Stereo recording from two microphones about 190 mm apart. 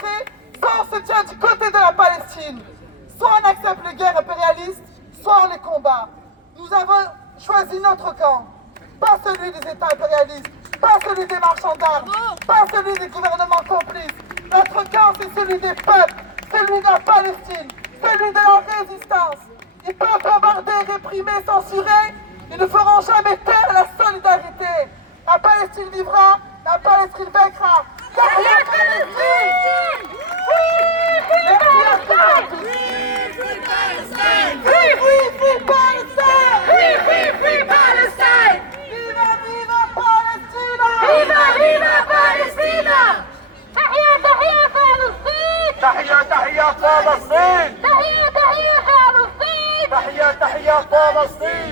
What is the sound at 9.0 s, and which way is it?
Speech, 45° right (ahead or behind).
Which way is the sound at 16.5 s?
40° right (ahead or behind).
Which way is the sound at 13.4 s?
45° right (ahead or behind).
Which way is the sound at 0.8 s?
25° right (ahead or behind).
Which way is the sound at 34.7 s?
65° left (ahead or behind).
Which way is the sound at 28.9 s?
45° right (ahead or behind).